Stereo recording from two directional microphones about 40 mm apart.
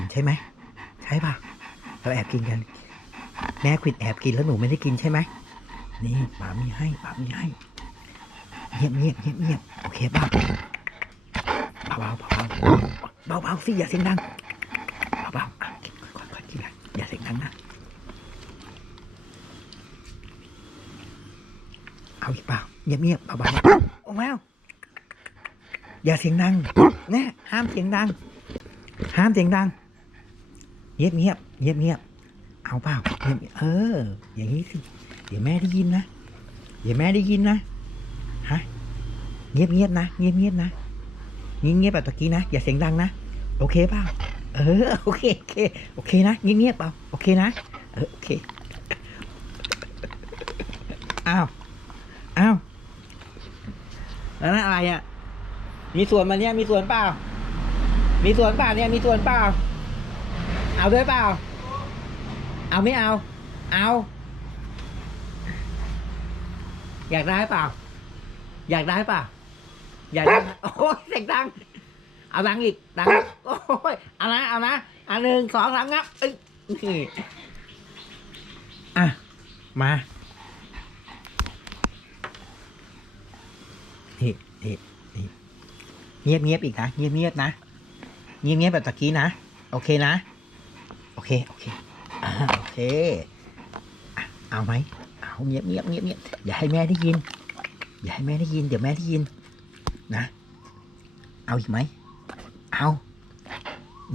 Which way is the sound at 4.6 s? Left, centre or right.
Left.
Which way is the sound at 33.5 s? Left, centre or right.
Left.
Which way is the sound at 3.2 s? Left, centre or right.
Centre.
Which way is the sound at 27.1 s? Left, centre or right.
Left.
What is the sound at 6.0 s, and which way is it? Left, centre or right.
Speech, left.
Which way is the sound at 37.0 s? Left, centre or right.
Left.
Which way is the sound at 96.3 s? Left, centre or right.
Right.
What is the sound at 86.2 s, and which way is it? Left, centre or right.
Speech, left.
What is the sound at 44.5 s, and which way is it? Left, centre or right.
A woman's voice, left.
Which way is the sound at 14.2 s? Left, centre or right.
Centre.